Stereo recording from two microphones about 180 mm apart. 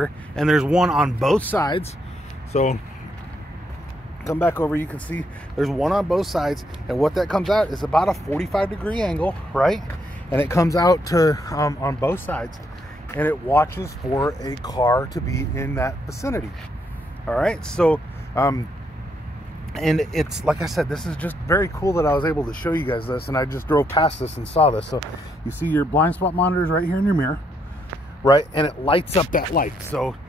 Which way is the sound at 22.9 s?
30° left (ahead or behind).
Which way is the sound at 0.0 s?
Centre (ahead or behind).